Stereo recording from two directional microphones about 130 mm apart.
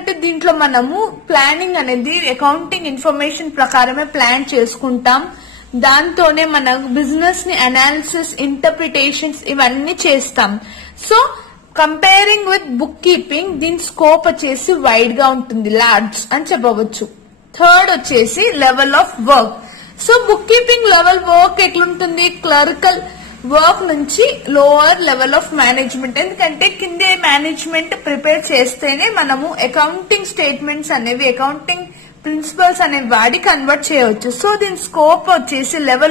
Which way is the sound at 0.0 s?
35° left (ahead or behind).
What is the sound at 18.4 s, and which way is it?
A woman's voice, 20° left (ahead or behind).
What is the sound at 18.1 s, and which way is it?
A woman's voice, 30° left (ahead or behind).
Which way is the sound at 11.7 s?
20° left (ahead or behind).